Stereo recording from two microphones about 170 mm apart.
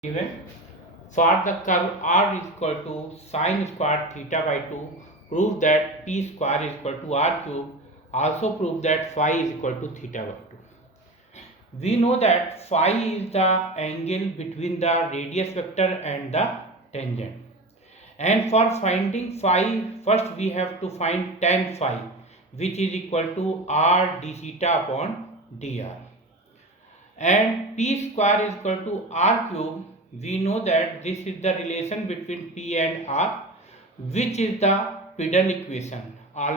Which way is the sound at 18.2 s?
40° left (ahead or behind).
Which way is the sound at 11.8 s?
40° left (ahead or behind).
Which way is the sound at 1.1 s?
50° left (ahead or behind).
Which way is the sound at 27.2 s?
45° left (ahead or behind).